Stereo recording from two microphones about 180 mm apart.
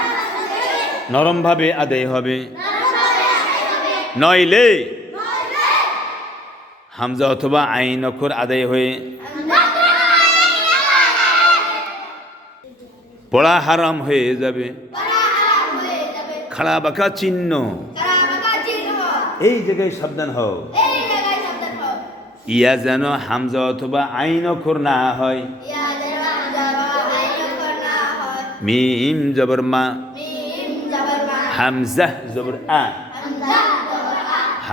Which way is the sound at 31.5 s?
Centre (ahead or behind).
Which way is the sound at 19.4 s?
15° left (ahead or behind).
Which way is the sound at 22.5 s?
5° right (ahead or behind).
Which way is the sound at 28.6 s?
Centre (ahead or behind).